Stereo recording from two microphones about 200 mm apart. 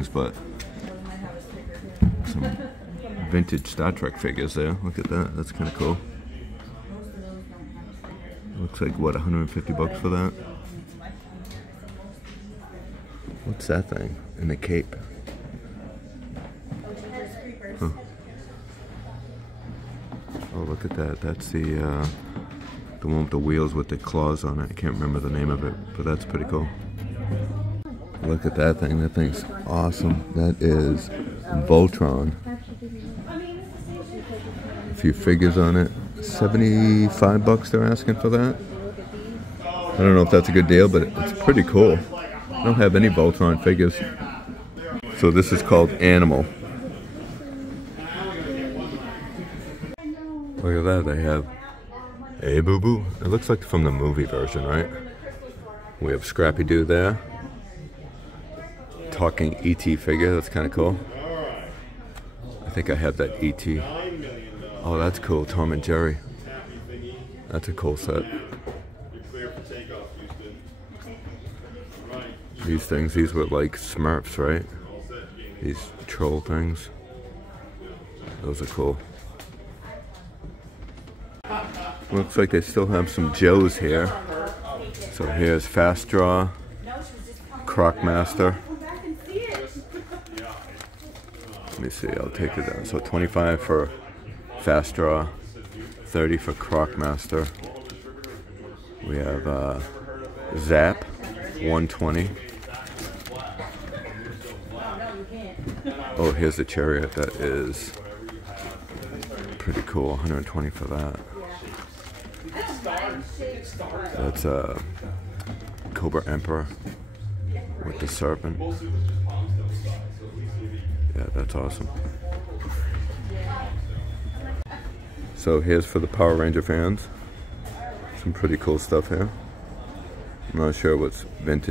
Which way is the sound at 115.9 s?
Centre (ahead or behind).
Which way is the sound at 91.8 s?
5° right (ahead or behind).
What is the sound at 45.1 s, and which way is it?
Speech, centre (ahead or behind).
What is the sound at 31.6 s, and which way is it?
Speech, 10° left (ahead or behind).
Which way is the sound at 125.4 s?
5° right (ahead or behind).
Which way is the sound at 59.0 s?
Centre (ahead or behind).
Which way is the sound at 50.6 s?
10° right (ahead or behind).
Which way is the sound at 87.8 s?
5° right (ahead or behind).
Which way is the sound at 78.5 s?
5° right (ahead or behind).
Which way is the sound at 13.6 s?
Centre (ahead or behind).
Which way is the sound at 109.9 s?
Centre (ahead or behind).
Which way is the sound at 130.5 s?
10° right (ahead or behind).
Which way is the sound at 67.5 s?
5° right (ahead or behind).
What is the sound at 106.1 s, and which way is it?
Speech, centre (ahead or behind).